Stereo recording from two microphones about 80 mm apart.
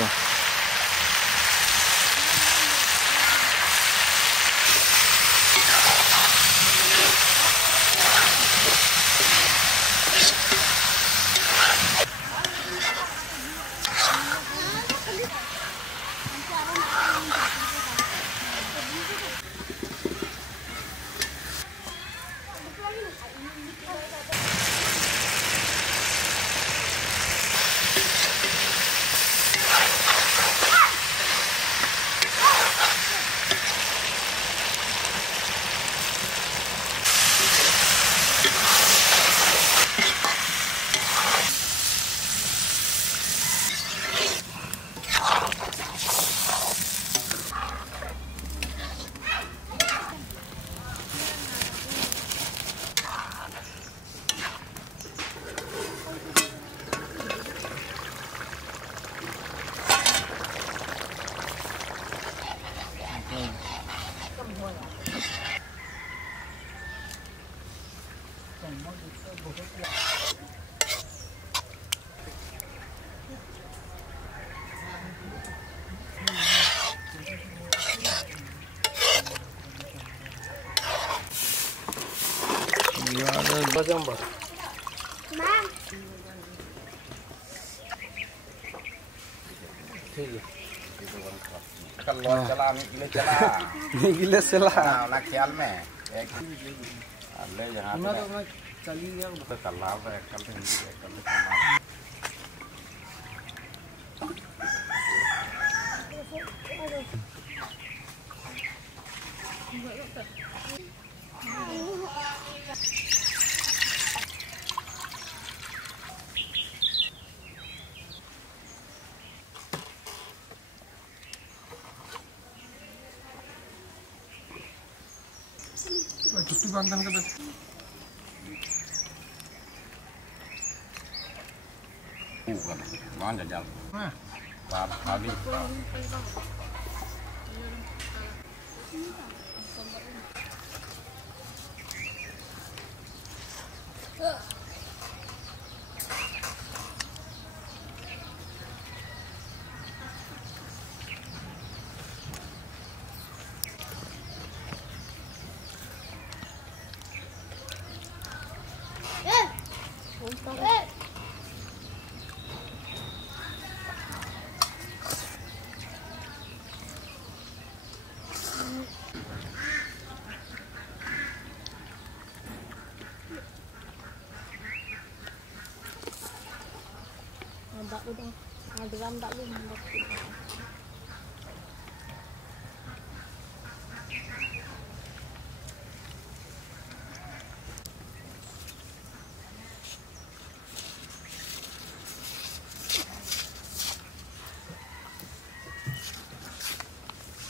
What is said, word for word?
Gambar. Mam. ठीक है कल चला निकले चला निकले चला ना ख्याल में एक ले जहां ना तो मैं चली गया तो तालाब है कल हिंदी है कल छुट्टी बांधन के बस मान जा जाल बाप खाली tak udah adram tak lu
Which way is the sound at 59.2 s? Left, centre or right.
Centre.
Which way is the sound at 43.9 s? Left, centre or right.
Centre.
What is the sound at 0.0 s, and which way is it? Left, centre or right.
Rain, centre.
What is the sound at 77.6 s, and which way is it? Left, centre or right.
Stir, centre.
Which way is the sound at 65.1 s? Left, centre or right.
Centre.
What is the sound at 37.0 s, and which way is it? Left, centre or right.
Frying, centre.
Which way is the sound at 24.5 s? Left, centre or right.
Centre.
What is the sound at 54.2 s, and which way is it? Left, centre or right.
Stir, centre.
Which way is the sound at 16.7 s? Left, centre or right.
Centre.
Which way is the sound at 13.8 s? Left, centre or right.
Centre.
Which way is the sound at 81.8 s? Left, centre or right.
Centre.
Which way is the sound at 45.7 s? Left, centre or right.
Centre.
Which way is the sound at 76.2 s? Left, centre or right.
Centre.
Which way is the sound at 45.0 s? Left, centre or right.
Centre.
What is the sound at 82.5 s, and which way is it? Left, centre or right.
Trickle, centre.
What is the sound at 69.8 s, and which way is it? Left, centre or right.
Stir, centre.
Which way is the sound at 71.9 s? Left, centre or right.
Centre.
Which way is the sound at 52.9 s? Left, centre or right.
Centre.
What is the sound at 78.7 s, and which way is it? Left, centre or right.
Stir, centre.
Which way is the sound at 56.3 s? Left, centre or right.
Centre.